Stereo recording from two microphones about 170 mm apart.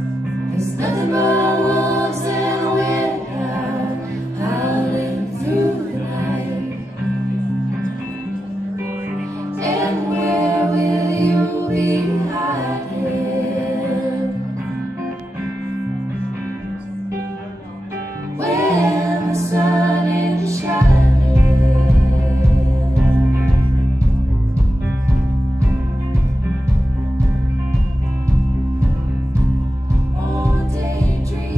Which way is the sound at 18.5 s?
20° right (ahead or behind).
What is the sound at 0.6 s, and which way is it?
Music, 15° right (ahead or behind).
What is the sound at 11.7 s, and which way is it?
Music, 20° right (ahead or behind).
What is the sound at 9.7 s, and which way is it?
A capella, 20° right (ahead or behind).